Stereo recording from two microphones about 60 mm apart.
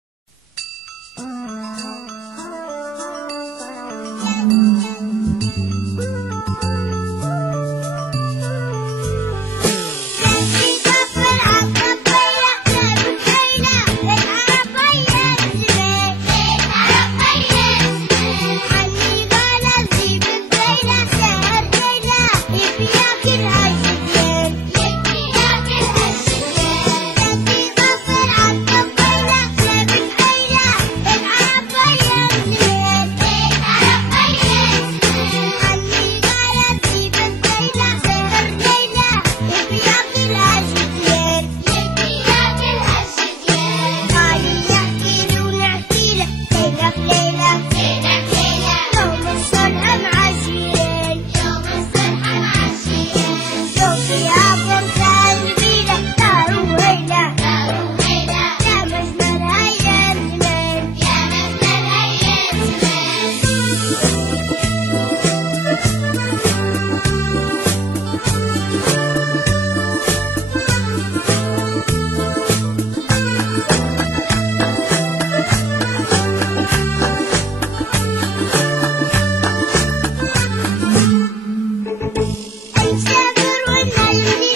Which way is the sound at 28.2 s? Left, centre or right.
Left.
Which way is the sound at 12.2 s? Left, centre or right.
Left.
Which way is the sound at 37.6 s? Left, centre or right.
Left.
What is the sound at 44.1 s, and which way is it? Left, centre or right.
Music, left.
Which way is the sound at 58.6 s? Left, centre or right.
Left.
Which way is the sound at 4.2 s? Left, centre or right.
Left.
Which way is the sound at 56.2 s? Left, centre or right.
Left.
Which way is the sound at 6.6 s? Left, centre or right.
Centre.